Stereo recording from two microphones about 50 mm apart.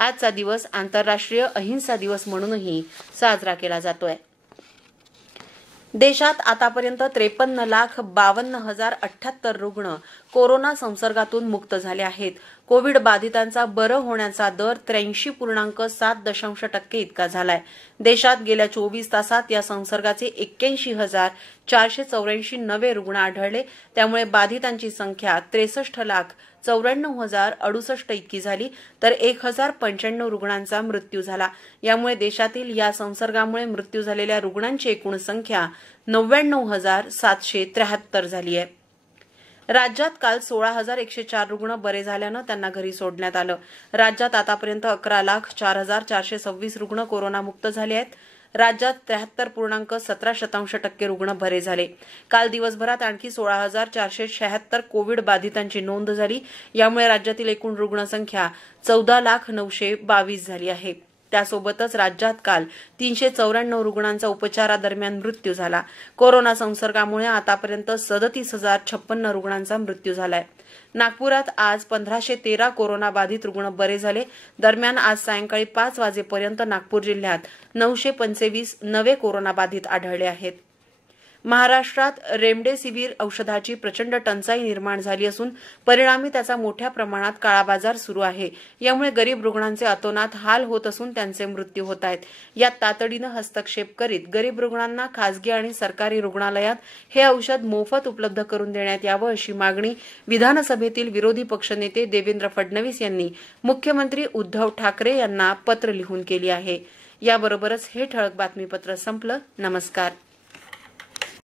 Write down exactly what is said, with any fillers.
आजचा दिवस आंतरराष्ट्रीय अहिंसा दिवस म्हणूनही साजरा केला जातोय. देशात आतापर्यंत त्रेपन्न लाख बावन्न हजार अठ्ठ्याहत्तर रुग्ण कोरोना संसर्गातून मुक्त झाले आहेत. कोविड बाधितांचा बरं होण्याचा दर त्र्याऐंशी पूर्णांक सात दशांश टक्के इतका झालाय. देशात गेल्या चोवीस तासात या संसर्गाचे एक्क्याऐंशी हजार चारशे चौऱ्याऐंशी नवे रुग्ण आढळले. त्यामुळे बाधितांची संख्या त्रेसष्ट लाख चौऱ्याण्णव हजार अडुसष्ट इतकी झाली, तर एक हजार पंच्याण्णव रुग्णांचा मृत्यू झाला. यामुळे देशातील या संसर्गामुळे मृत्यू झालेल्या रुग्णांची एकूण संख्या नव्याण्णव हजार सातशे त्र्याहत्तर झाली आहे. राज्यात काल सोळा हजार एकशे चार रुग्ण बरे झाल्यानं त्यांना घरी सोडण्यात आलं. राज्यात आतापर्यंत अकरा लाख चार हजार चारशे सव्वीस रुग्ण कोरोनामुक्त झाले आहेत. राज्यात त्र्याहत्तर पूर्णांक सतरा शतांश टक्के रुग्ण बरे झाले. काल दिवसभरात आणखी सोळा हजार चारशे शहात्तर कोविड बाधितांची नोंद झाली. यामुळे राज्यातील एकूण रुग्णसंख्या चौदा लाख नऊशे बावीस झाली आहे. त्यासोबतच राज्यात काल तीनशे चौऱ्याण्णव रुग्णांचा उपचारादरम्यान मृत्यू झाला. कोरोना संसर्गामुळे आतापर्यंत सदतीस हजार छप्पन्न रुग्णांचा मृत्यू झालाय. नागपुरात आज पंधराशे तेरा कोरोना बाधित रुग्ण बरे झाले. दरम्यान आज सायंकाळी पाच वाजेपर्यंत नागपूर जिल्ह्यात नऊशे पंचवीस नवे कोरोना बाधित आढळले आहेत. महाराष्ट्रात रेमडेसिवीर औषधाची प्रचंड टंचाई निर्माण झाली असून परिणामी त्याचा मोठ्या प्रमाणात काळाबाजार सुरू आहे. यामुळे गरीब रुग्णांचे अतोनात हाल होत असून त्यांचे मृत्यू होत आहेत. यात तातडीनं हस्तक्षेप करीत गरीब रुग्णांना खासगी आणि सरकारी रुग्णालयात हे औषध मोफत उपलब्ध करून देण्यात यावं अशी मागणी विधानसभेतील विरोधी पक्षनेते देवेंद्र फडणवीस यांनी मुख्यमंत्री उद्धव ठाकरे यांना पत्र लिहून केली आहे. याबरोबरच हे ठळक बातमीपत्र संपलं. नमस्कार.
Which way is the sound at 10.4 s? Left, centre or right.
Left.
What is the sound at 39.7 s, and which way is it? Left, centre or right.
A woman's voice, left.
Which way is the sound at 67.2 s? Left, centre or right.
Left.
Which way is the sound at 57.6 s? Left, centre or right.
Centre.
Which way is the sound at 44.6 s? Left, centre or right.
Left.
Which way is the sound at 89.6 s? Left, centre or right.
Left.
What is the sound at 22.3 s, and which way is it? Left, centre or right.
A woman's voice, left.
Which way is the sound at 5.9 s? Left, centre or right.
Left.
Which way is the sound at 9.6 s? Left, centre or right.
Centre.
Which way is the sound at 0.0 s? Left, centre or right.
Left.